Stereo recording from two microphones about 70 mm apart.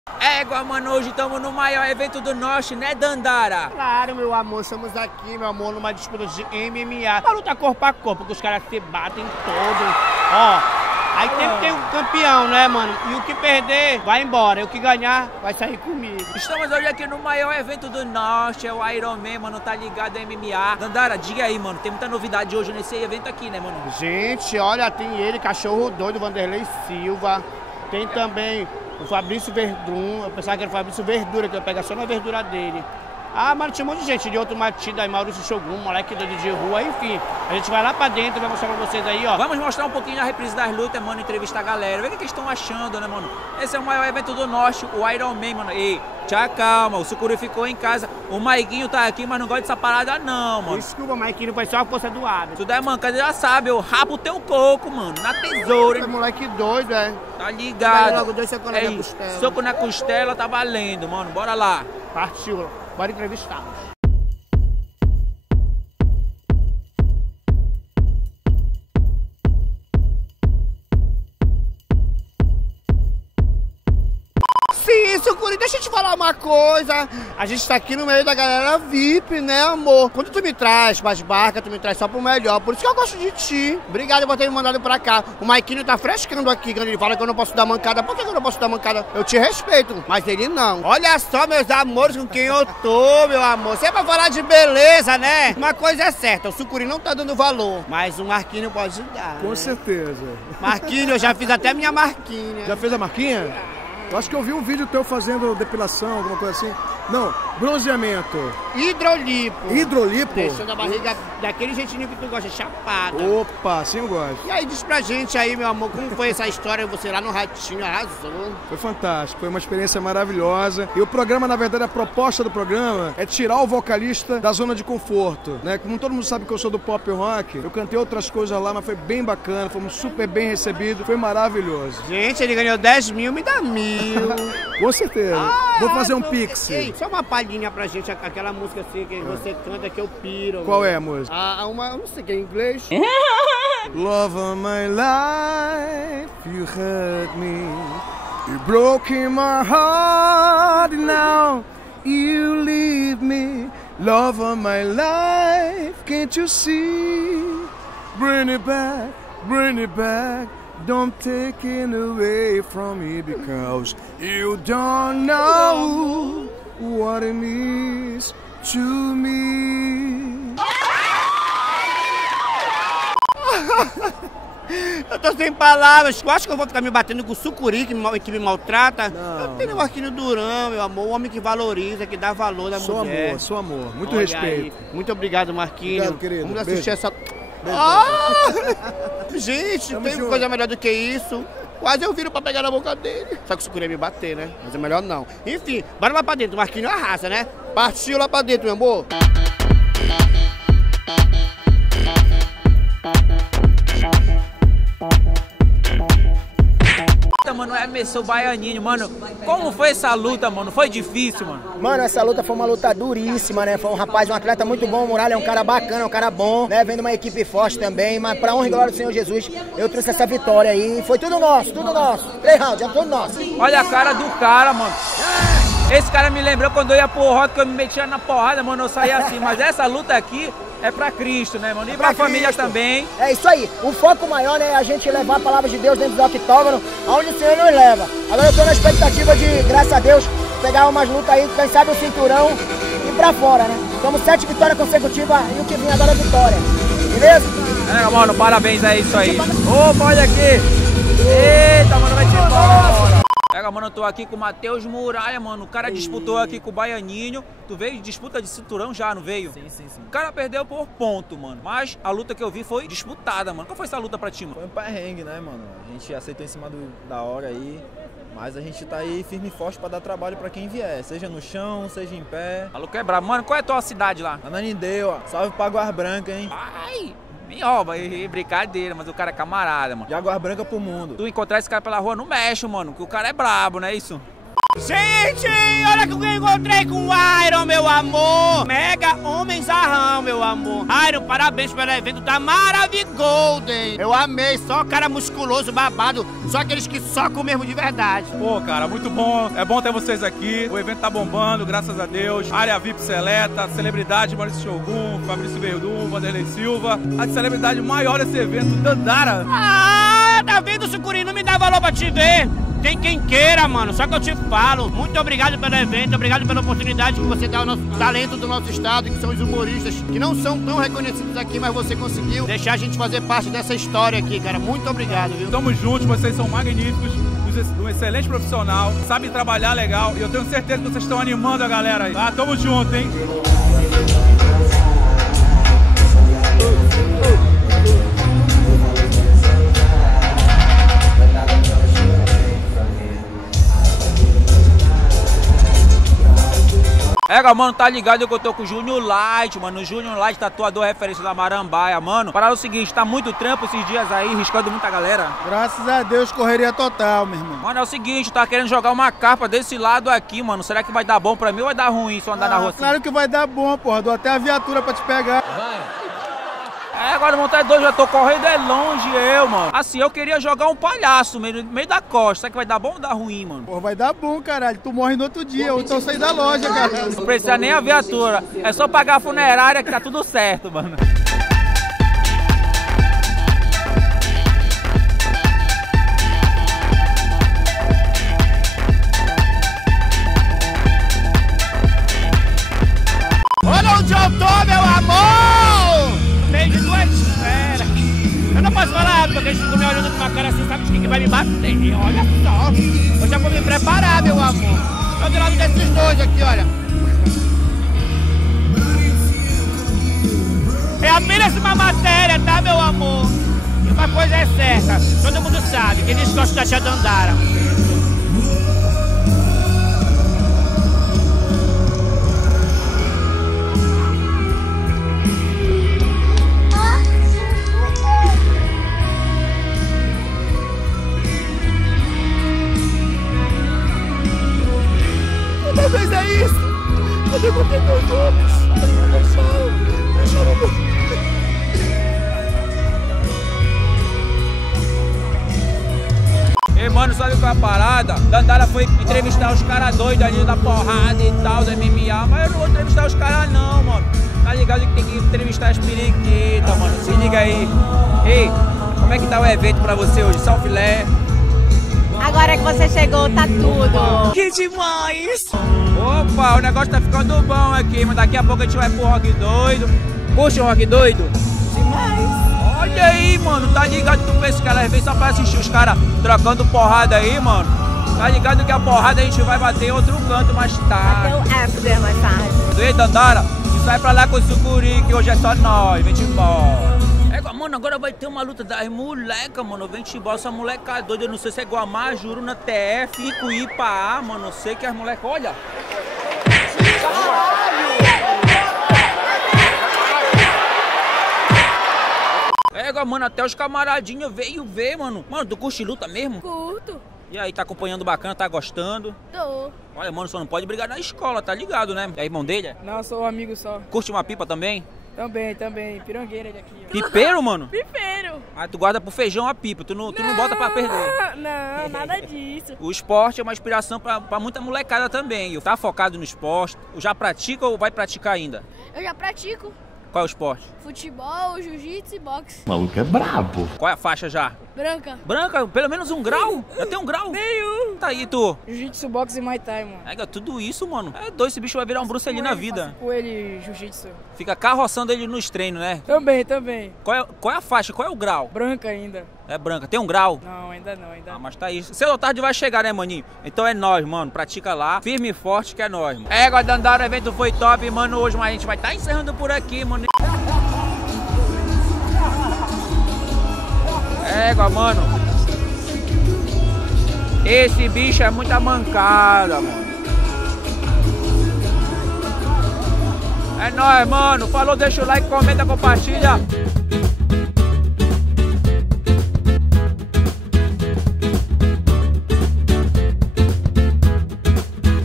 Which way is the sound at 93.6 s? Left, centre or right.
Centre.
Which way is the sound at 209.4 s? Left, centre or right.
Centre.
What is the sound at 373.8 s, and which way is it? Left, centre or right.
Speech, centre.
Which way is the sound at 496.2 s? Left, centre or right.
Centre.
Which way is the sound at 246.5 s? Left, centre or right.
Centre.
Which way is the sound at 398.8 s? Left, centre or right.
Centre.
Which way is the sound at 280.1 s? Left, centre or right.
Centre.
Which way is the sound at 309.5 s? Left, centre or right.
Centre.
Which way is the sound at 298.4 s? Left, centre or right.
Centre.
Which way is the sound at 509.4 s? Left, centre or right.
Centre.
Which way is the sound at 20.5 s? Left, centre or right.
Centre.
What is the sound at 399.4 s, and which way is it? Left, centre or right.
Music, centre.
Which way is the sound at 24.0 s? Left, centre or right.
Centre.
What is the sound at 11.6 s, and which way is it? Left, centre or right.
Speech, centre.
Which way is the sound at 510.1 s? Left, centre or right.
Centre.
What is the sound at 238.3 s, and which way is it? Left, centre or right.
Speech, centre.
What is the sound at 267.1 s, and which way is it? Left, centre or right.
A man's voice, centre.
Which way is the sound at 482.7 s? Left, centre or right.
Centre.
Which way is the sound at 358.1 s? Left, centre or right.
Centre.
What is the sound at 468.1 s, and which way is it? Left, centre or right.
Speech, centre.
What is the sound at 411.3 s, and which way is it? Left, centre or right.
Music, centre.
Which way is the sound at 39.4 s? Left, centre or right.
Centre.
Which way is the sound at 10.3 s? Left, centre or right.
Centre.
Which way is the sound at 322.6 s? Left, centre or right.
Centre.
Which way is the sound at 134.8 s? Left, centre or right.
Right.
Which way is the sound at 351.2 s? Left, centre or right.
Centre.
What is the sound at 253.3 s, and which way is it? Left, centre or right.
Music, centre.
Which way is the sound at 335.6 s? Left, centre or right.
Left.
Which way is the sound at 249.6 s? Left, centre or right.
Right.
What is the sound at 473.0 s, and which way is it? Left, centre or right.
Speech, centre.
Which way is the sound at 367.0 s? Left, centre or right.
Centre.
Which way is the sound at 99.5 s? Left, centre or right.
Right.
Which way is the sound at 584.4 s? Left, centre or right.
Centre.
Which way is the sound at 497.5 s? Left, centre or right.
Centre.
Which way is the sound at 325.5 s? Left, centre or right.
Centre.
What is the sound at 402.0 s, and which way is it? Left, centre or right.
Music, centre.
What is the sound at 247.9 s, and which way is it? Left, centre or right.
Speech, right.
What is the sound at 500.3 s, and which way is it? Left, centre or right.
Slam, centre.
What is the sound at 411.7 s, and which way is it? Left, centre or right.
Speech, centre.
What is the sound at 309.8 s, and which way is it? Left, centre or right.
Baby cry, centre.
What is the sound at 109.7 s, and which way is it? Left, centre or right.
Speech, right.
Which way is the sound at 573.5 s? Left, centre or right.
Centre.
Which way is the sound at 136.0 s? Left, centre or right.
Right.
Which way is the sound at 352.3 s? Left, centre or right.
Centre.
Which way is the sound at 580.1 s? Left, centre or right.
Centre.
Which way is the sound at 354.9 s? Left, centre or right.
Right.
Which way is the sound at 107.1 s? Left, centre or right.
Right.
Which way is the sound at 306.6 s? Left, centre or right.
Centre.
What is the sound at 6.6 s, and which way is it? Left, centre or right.
Speech, centre.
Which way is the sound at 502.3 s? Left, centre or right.
Centre.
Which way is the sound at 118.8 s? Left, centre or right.
Centre.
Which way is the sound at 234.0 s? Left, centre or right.
Centre.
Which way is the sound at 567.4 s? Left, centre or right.
Centre.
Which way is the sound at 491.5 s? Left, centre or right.
Centre.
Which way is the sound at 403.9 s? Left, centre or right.
Centre.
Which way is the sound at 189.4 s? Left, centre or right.
Centre.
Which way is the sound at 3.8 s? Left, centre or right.
Right.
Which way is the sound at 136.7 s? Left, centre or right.
Centre.